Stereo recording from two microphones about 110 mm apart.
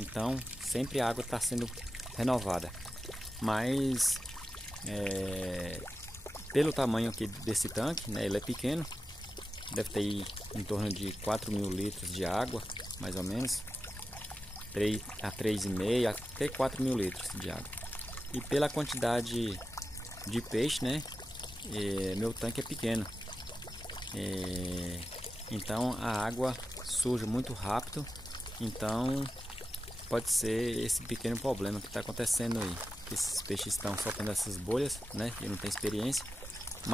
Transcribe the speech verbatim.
Então sempre a água está sendo renovada. Mas é, pelo tamanho aqui desse tanque, né, ele é pequeno, deve ter aí em torno de quatro mil litros de água, mais ou menos, três a três vírgula cinco até quatro mil litros de água. E pela quantidade de peixe, né, é, meu tanque é pequeno, é, então a água suja muito rápido. Então pode ser esse pequeno problema que está acontecendo aí, que esses peixes estão soltando essas bolhas, né, e não tem experiência.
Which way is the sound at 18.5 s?
Centre (ahead or behind).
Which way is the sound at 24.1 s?
Centre (ahead or behind).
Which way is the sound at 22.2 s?
Centre (ahead or behind).